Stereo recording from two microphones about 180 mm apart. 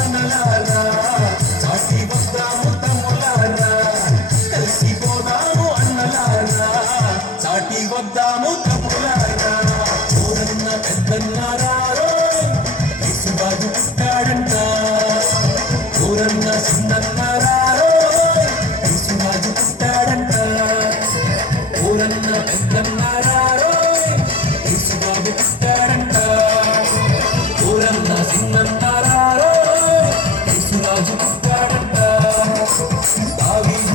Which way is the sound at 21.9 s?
25° right (ahead or behind).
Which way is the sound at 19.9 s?
15° right (ahead or behind).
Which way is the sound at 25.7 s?
30° right (ahead or behind).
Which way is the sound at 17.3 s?
20° right (ahead or behind).